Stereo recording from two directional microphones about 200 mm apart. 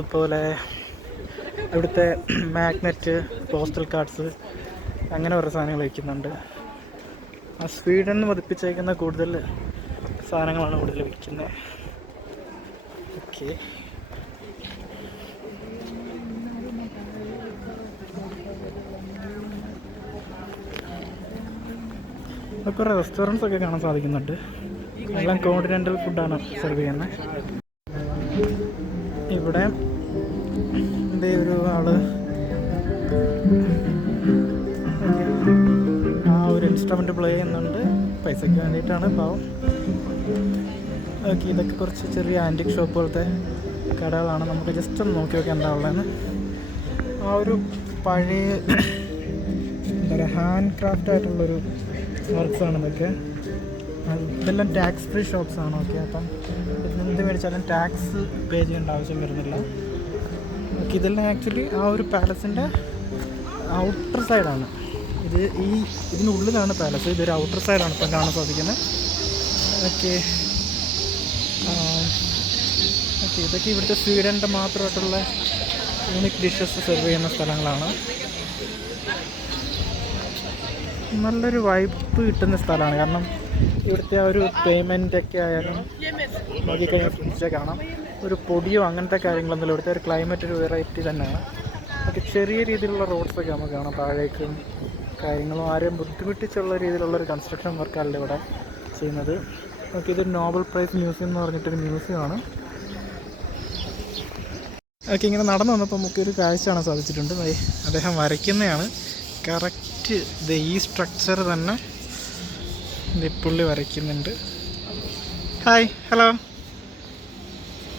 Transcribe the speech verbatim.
അതുപോലെ ഇവിടുത്തെ magnet, postal cards, അങ്ങനെ ഓരോ സാധനങ്ങൾ വയ്ക്കുന്നുണ്ട്. ആ സ്വീഡൻ നിന്ന് പതിപ്പിച്ചേക്കുന്ന കൂടുതൽ സാധനങ്ങളാണ് കൂടുതൽ വിൽക്കുന്നത്. ഓക്കെ, കുറേ റെസ്റ്റോറൻറ്റ്സ് ഒക്കെ കാണാൻ സാധിക്കുന്നുണ്ട്. എല്ലാം കോണ്ടിനെൻ്റൽ ഫുഡാണ് സെർവ് ചെയ്യുന്നത്. ഇവിടെ എന്തേ ഒരു ആള് ആ ഒരു ഇൻസ്ട്രുമെൻ്റ് പ്ലേ ചെയ്യുന്നുണ്ട്. പൈസയ്ക്ക് വേണ്ടിയിട്ടാണ് പാവം. ഓക്കെ, ഇതൊക്കെ കുറച്ച് ചെറിയ ആൻറ്റിക് ഷോപ്പ് പോലത്തെ കടകളാണ്. നമുക്ക് ജസ്റ്റ് ഒന്ന് നോക്കി നോക്കാം എന്താ ഉള്ളതെന്ന്. ആ ഒരു പഴയ എന്താ പറയുക ഹാൻഡ് ക്രാഫ്റ്റ് ആയിട്ടുള്ളൊരു വർക്ക്സാണ് ഇതൊക്കെ. ഇതെല്ലാം ടാക്സ് ഫ്രീ ഷോപ്സാണ്. ഓക്കെ, അപ്പം എന്ത് മേടിച്ചാലും ടാക്സ് പേ ചെയ്യേണ്ട ആവശ്യം വരുന്നില്ല. ഓക്കെ, ഇതെല്ലാം ആക്ച്വലി ആ ഒരു പാലസിൻ്റെ ഔട്ടർ സൈഡാണ്. ഇത് ഈ ഇതിനുള്ളിലാണ് പാലസ്. ഇതൊരു ഔട്ടർ സൈഡാണ് ഇപ്പം കാണാൻ സാധിക്കുന്നത്. ഓക്കെ ഓക്കെ ഇതൊക്കെ ഇവിടുത്തെ സ്വീഡൻ്റെ മാത്രമായിട്ടുള്ള യൂണിക് ഡിഷസ് സെർവ് ചെയ്യുന്ന സ്ഥലങ്ങളാണ്. നല്ലൊരു വൈബ് കിട്ടുന്ന സ്ഥലമാണ്. കാരണം ഇവിടുത്തെ ആ ഒരു പേയ്മെൻ്റൊക്കെ ആയാലും നോക്കിക്കഴിഞ്ഞാൽ ഫ്രിഡ്ജൊക്കെ കാണാം. ഒരു പൊടിയോ അങ്ങനത്തെ കാര്യങ്ങളൊന്നുമില്ല. ഇവിടുത്തെ ഒരു ക്ലൈമറ്റ് ഒരു വെറൈറ്റി തന്നെയാണ്. ഒക്കെ ചെറിയ രീതിയിലുള്ള റോഡ്സൊക്കെ നമുക്ക് കാണാം. താഴേക്കും കാര്യങ്ങളും ആരെയും ബുദ്ധിമുട്ടിച്ചുള്ള രീതിയിലുള്ളൊരു കൺസ്ട്രക്ഷൻ വർക്കല്ല ഇവിടെ ചെയ്യുന്നത്. ഓക്കെ, ഇതൊരു നോബൽ പ്രൈസ് മ്യൂസിയം എന്ന് പറഞ്ഞിട്ടൊരു മ്യൂസിയമാണ്. ഓക്കെ, ഇങ്ങനെ നടന്നു വന്നപ്പോൾ നമുക്കൊരു കാഴ്ച കാണാൻ സാധിച്ചിട്ടുണ്ട്. അദ്ദേഹം വരയ്ക്കുന്നതാണ്. കറക്റ്റ് ഇത് ഈ സ്ട്രക്ചർ തന്നെ പുള്ളി വരയ്ക്കുന്നുണ്ട്. Hi, hello.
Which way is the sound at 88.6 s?
20° left (ahead or behind).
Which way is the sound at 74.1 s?
5° left (ahead or behind).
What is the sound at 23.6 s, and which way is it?
Music, 25° left (ahead or behind).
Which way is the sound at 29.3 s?
25° left (ahead or behind).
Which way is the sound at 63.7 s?
20° left (ahead or behind).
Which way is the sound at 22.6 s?
20° left (ahead or behind).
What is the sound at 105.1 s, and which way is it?
Speech, 5° left (ahead or behind).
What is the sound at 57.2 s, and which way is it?
Speech, 15° left (ahead or behind).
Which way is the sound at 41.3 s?
25° left (ahead or behind).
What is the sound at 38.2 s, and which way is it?
Speech, 25° left (ahead or behind).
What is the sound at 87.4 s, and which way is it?
Speech, 10° left (ahead or behind).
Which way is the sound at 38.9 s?
20° left (ahead or behind).